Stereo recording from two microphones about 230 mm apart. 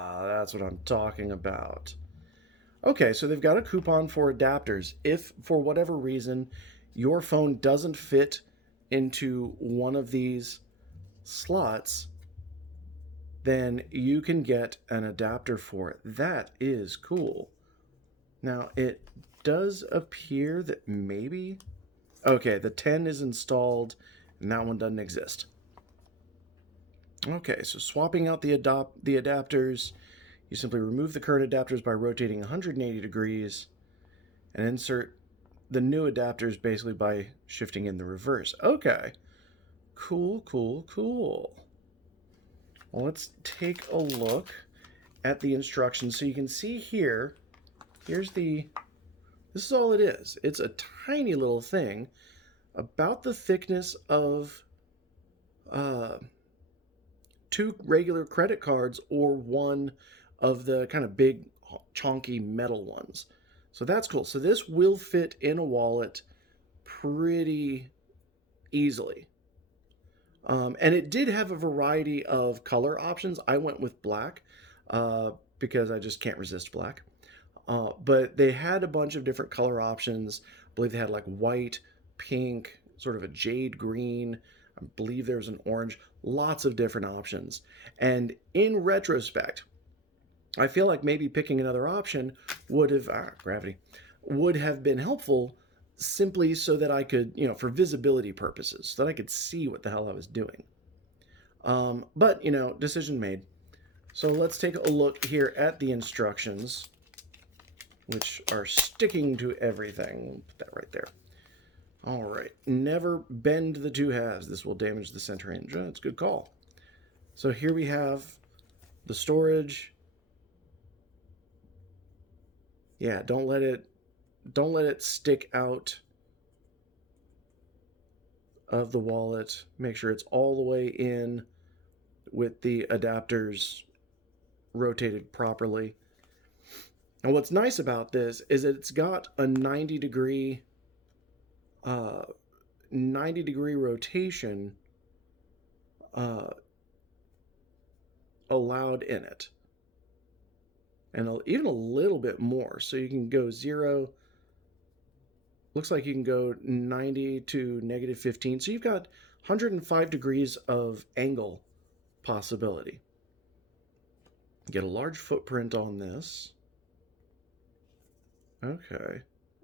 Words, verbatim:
That's what I'm talking about. Okay, so they've got a coupon for adapters. If, for whatever reason, your phone doesn't fit into one of these slots, then you can get an adapter for it. That is cool. Now, it does appear that maybe... Okay, the ten is installed, and that one doesn't exist. Okay, so swapping out the, adopt the adapters, you simply remove the current adapters by rotating one hundred eighty degrees and insert the new adapters basically by shifting in the reverse. Okay, cool, cool, cool. Well, let's take a look at the instructions. So you can see here, here's the, this is all it is. It's a tiny little thing about the thickness of uh, two regular credit cards or one of the kind of big chunky metal ones. So that's cool. So this will fit in a wallet pretty easily. Um, and it did have a variety of color options. I went with black uh, because I just can't resist black. Uh, but they had a bunch of different color options. I believe they had like white, pink, sort of a jade green. I believe there was an orange. Lots of different options. And in retrospect, I feel like maybe picking another option would have, ah, gravity, would have been helpful simply so that I could, you know, for visibility purposes, so that I could see what the hell I was doing. Um, but, you know, decision made. So let's take a look here at the instructions, which are sticking to everything. We'll put that right there. All right. Never bend the two halves. This will damage the center hinge. That's a good call. So here we have the storage. Yeah, don't let it don't let it stick out of the wallet. Make sure it's all the way in with the adapters rotated properly. And what's nice about this is that it's got a ninety degree uh, ninety degree rotation uh, allowed in it. And even a little bit more. So you can go zero. Looks like you can go ninety to negative fifteen. So you've got one hundred five degrees of angle possibility. Get a large footprint on this. Okay.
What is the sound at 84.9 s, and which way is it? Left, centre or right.
Speech, right.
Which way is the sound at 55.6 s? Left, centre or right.
Right.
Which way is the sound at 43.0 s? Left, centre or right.
Right.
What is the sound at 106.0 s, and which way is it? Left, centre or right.
Speech, right.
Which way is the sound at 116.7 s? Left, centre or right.
Right.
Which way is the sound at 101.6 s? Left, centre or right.
Right.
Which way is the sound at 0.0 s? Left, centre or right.
Right.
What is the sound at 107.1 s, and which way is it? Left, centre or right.
Typing, centre.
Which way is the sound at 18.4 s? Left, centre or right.
Right.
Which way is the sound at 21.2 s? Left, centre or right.
Right.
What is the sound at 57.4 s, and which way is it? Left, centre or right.
Speech, right.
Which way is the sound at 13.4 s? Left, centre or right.
Right.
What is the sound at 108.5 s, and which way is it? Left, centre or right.
Speech, right.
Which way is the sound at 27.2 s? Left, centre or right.
Right.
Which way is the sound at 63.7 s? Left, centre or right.
Right.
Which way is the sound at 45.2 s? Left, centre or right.
Right.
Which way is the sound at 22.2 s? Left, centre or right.
Right.